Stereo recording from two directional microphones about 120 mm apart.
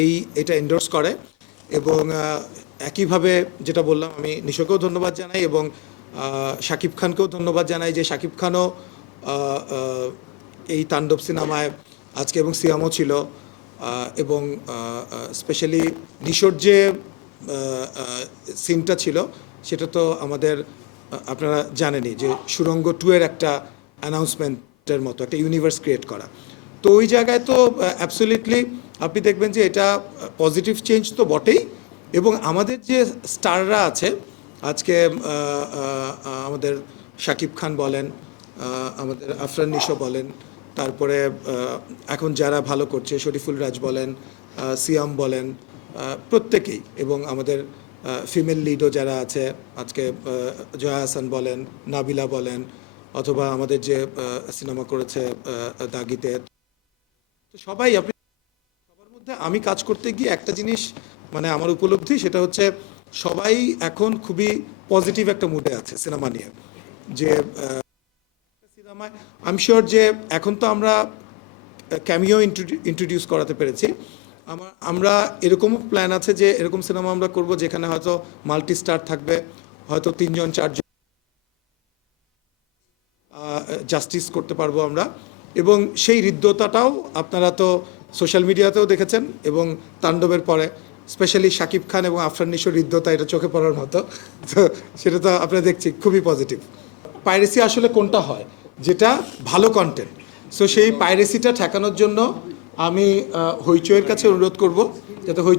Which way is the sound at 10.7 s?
15° left (ahead or behind).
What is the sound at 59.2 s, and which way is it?
A man's voice, 15° left (ahead or behind).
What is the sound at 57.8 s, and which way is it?
A man's voice, 10° left (ahead or behind).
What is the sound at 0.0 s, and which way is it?
A man's voice, 10° left (ahead or behind).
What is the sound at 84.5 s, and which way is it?
A man's voice, 15° left (ahead or behind).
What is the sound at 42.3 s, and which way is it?
A man's voice, 15° left (ahead or behind).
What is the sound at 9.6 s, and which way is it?
Mantra, 20° left (ahead or behind).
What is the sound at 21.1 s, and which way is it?
A man's voice, 15° left (ahead or behind).